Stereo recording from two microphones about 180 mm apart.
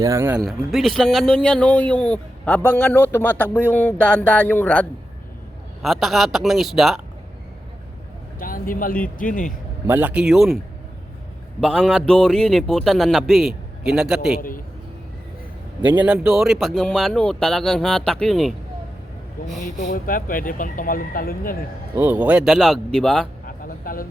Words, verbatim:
Yan, bilis lang ano niya, no, yung habang ano tumatakbo yung daan-daan yung rad. Hatak-hatak ng isda. Tsaka hindi maliit yun eh. Malaki yun. Baka nga dory yun eh, puta, nanabi, kinagat eh. Ganyan ang dory, pag ng mano, talagang hatak yun eh. Kung ito ko pa, pwede pang tumalon-talon yan eh. Oo, oh, okay, dalag, di ba? Talon-talon.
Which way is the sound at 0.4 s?
Centre (ahead or behind).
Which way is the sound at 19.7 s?
50° left (ahead or behind).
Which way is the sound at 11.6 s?
Centre (ahead or behind).